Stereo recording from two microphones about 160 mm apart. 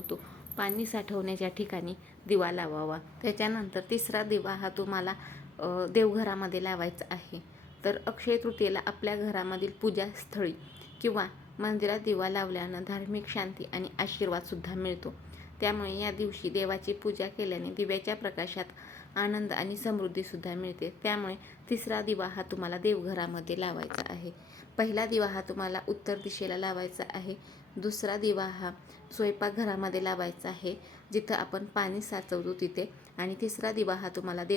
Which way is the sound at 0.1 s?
10° left (ahead or behind).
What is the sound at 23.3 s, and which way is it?
A woman's voice, 45° left (ahead or behind).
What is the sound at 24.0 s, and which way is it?
A woman's voice, 25° left (ahead or behind).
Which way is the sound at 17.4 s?
20° left (ahead or behind).